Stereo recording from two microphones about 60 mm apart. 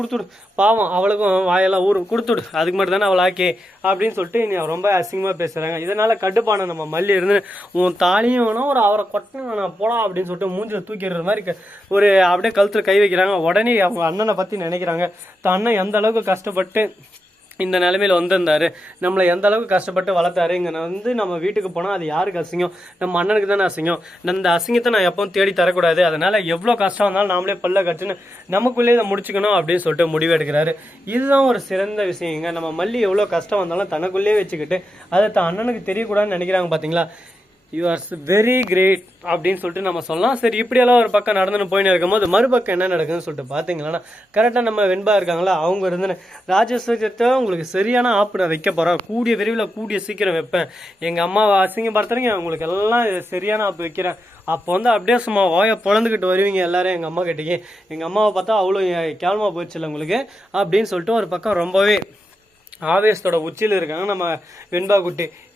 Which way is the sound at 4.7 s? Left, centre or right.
Right.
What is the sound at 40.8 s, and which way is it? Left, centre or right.
A man's voice, right.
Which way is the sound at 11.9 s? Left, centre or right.
Centre.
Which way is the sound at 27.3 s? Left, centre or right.
Right.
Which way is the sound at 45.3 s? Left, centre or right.
Centre.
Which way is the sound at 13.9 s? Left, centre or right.
Right.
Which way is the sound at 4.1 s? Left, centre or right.
Right.